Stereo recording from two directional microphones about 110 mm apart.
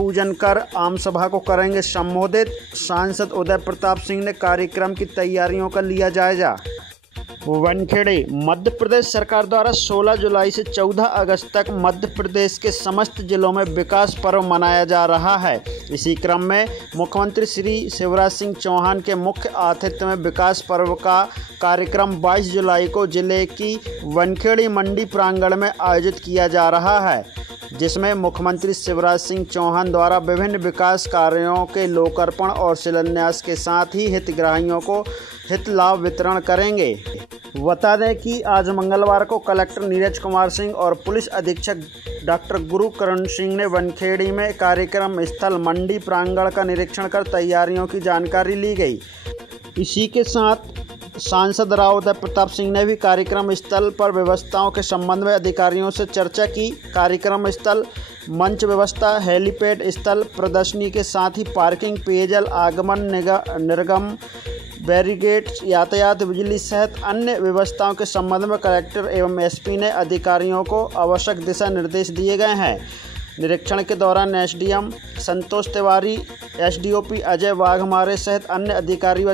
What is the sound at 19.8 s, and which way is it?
Speech, 45° right (ahead or behind).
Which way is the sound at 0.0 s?
20° right (ahead or behind).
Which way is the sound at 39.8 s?
30° right (ahead or behind).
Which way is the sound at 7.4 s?
90° right.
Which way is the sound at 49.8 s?
50° right (ahead or behind).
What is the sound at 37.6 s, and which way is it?
Speech, 30° right (ahead or behind).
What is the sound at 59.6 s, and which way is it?
Speech, 45° right (ahead or behind).